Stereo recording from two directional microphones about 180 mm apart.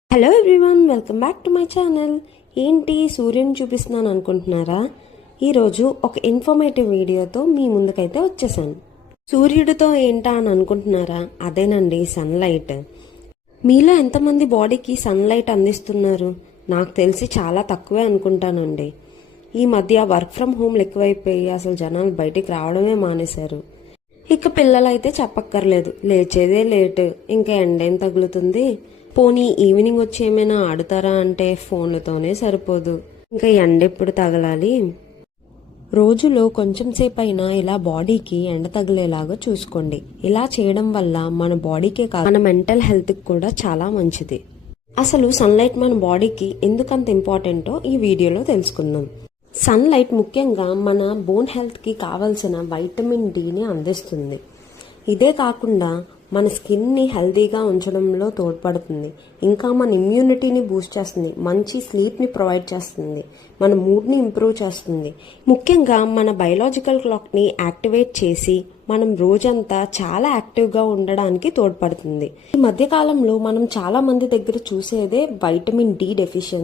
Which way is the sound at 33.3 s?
50° left (ahead or behind).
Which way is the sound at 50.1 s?
20° left (ahead or behind).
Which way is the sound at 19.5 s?
35° left (ahead or behind).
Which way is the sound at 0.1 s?
45° left (ahead or behind).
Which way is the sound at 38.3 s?
30° left (ahead or behind).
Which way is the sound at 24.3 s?
45° left (ahead or behind).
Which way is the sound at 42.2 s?
50° left (ahead or behind).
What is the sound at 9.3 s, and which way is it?
A woman's voice, 45° left (ahead or behind).